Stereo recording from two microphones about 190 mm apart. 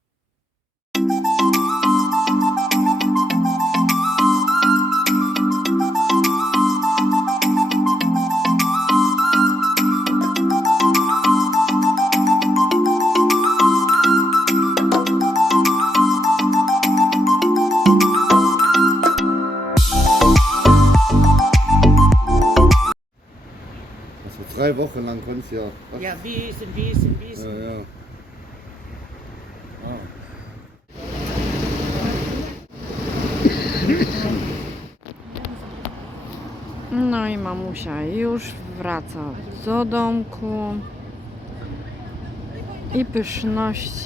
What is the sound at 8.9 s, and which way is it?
Music, centre (ahead or behind).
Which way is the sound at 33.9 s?
50° left (ahead or behind).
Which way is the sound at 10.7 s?
Centre (ahead or behind).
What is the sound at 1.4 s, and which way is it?
Music, centre (ahead or behind).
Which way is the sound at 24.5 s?
60° right (ahead or behind).